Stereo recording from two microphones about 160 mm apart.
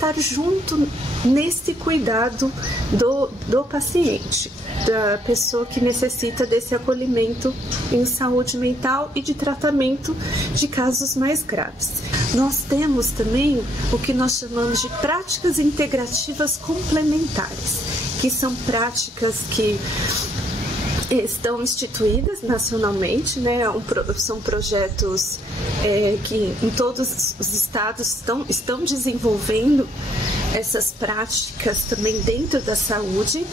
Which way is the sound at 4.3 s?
40° right (ahead or behind).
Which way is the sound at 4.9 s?
25° right (ahead or behind).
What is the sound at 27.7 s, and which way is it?
A woman's voice, 20° right (ahead or behind).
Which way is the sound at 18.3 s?
20° right (ahead or behind).